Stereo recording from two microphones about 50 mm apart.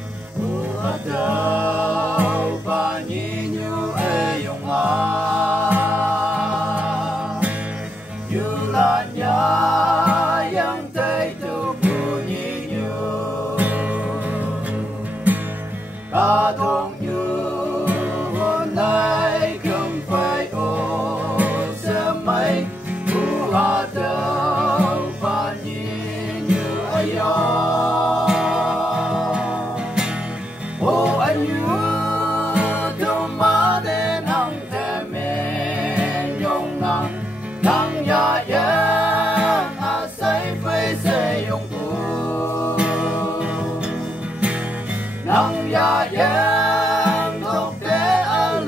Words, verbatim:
Adaw pa ninyo iyong ang yulan niya yang tay tubo ninyo katong yun ay kampay o sa may adaw pa ninyo ayaw o anyo dumanin ang temen yung nang nangyayang asay pa'y sa iyong ko nangyayang dokte ang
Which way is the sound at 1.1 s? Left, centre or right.
Right.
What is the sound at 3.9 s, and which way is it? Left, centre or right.
Music, right.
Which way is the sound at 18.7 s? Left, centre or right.
Centre.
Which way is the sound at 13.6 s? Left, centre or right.
Right.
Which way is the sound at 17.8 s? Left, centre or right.
Right.